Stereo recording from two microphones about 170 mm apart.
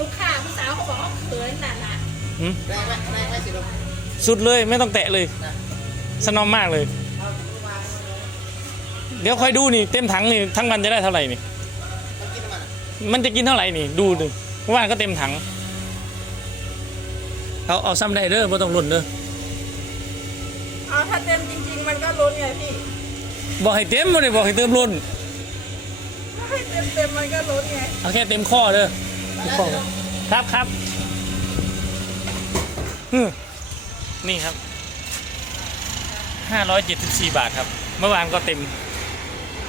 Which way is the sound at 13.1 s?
Centre (ahead or behind).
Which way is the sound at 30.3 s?
15° right (ahead or behind).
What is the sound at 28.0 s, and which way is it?
Speech, 25° right (ahead or behind).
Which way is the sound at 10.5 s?
Centre (ahead or behind).